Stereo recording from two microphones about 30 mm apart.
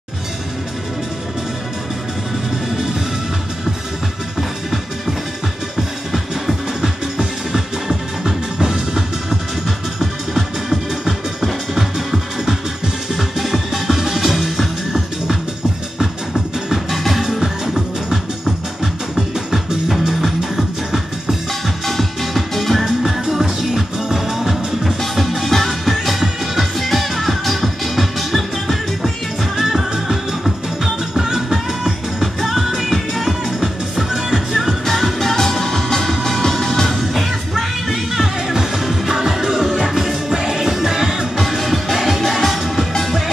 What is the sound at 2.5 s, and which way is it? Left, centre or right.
Music, centre.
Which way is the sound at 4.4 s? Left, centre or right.
Centre.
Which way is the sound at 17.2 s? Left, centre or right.
Centre.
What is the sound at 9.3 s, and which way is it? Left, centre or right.
Music, centre.